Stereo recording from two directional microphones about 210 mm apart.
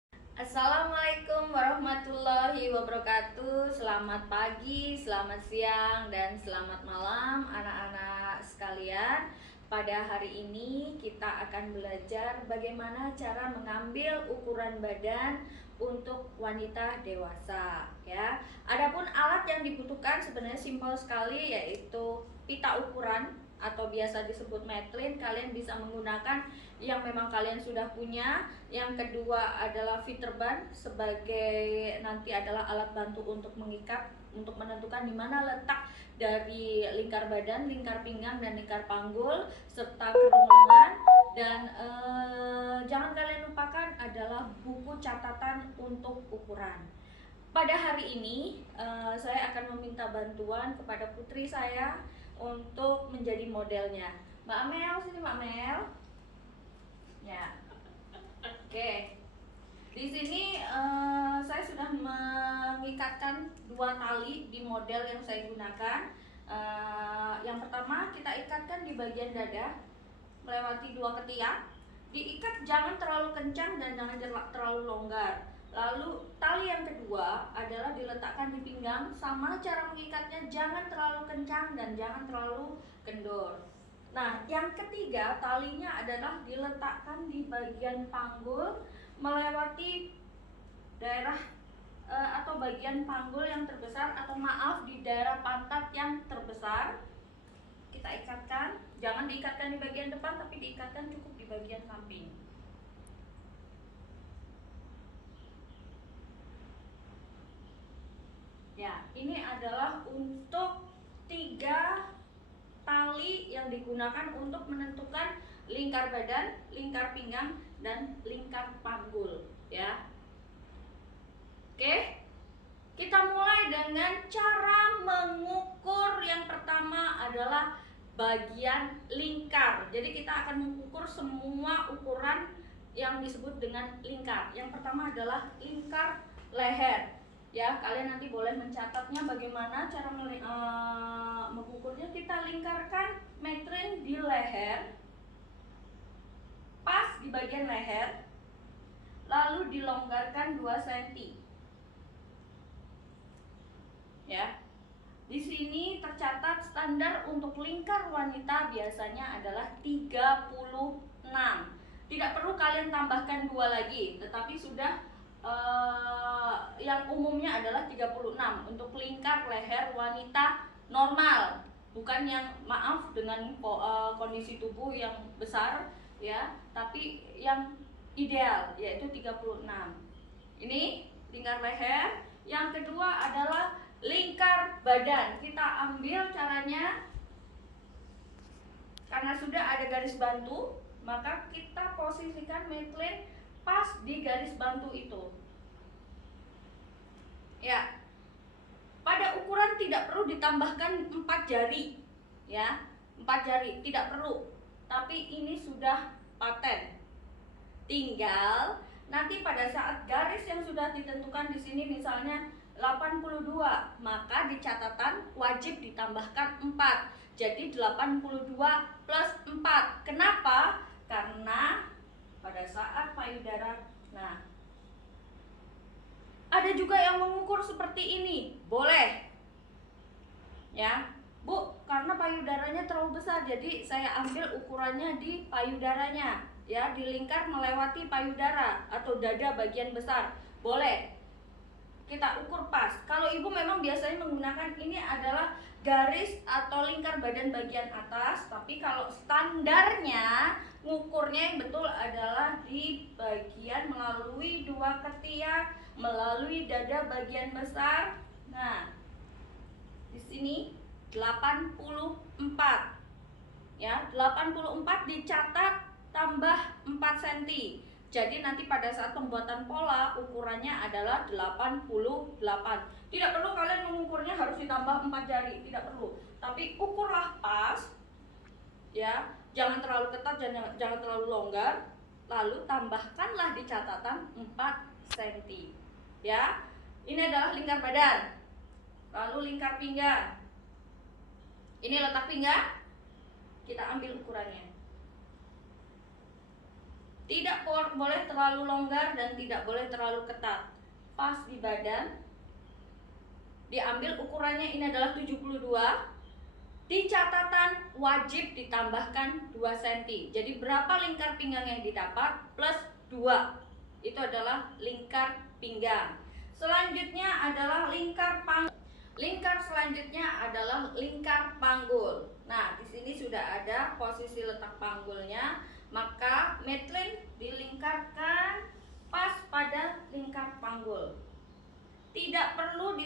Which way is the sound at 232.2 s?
20° right (ahead or behind).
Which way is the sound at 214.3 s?
20° right (ahead or behind).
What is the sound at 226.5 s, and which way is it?
A woman's voice, 20° right (ahead or behind).